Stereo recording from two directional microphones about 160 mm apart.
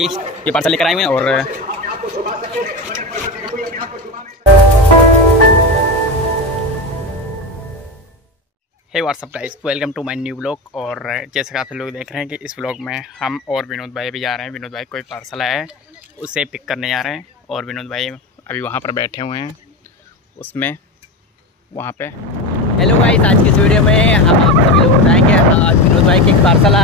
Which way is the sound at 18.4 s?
15° left (ahead or behind).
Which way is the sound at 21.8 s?
15° left (ahead or behind).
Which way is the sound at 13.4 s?
Centre (ahead or behind).